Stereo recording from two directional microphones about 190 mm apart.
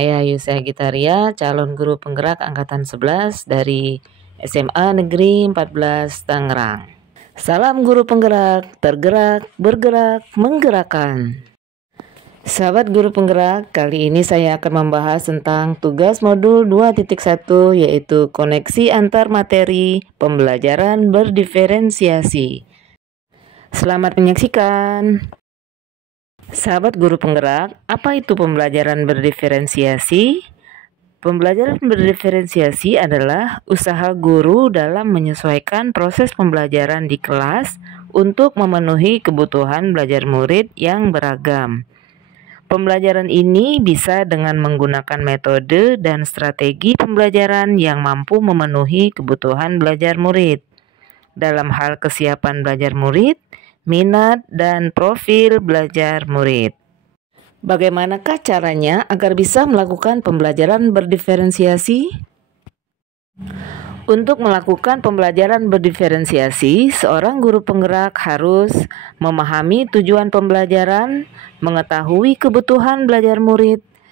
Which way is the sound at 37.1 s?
35° right (ahead or behind).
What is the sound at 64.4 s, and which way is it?
Speech, 40° right (ahead or behind).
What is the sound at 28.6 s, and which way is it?
Speech, 40° right (ahead or behind).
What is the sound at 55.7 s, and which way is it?
Speech, 45° right (ahead or behind).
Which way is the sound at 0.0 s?
30° right (ahead or behind).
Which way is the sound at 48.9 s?
45° right (ahead or behind).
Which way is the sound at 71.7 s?
40° right (ahead or behind).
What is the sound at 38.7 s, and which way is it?
Speech, 40° right (ahead or behind).